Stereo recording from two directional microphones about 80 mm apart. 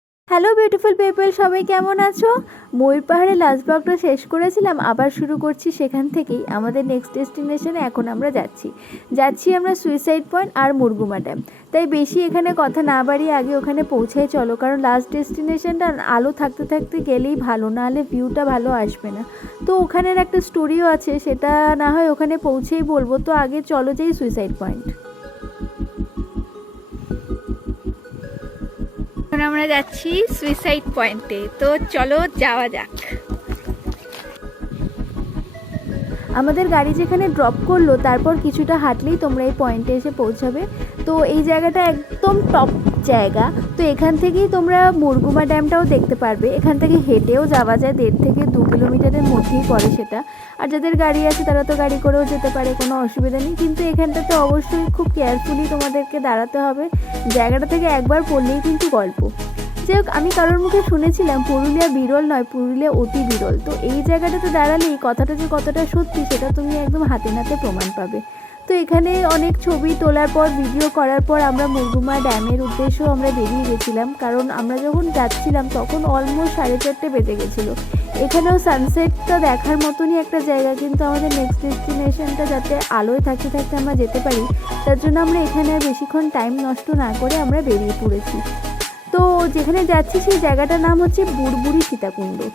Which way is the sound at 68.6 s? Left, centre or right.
Left.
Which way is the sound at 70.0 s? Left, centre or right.
Left.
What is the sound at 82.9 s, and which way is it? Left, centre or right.
Music, left.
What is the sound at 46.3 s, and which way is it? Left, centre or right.
Speech, left.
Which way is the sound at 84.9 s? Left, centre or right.
Left.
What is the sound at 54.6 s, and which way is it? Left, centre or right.
Speech, left.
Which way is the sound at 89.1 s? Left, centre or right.
Left.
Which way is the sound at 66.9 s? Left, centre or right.
Left.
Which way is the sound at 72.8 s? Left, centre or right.
Left.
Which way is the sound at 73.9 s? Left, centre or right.
Left.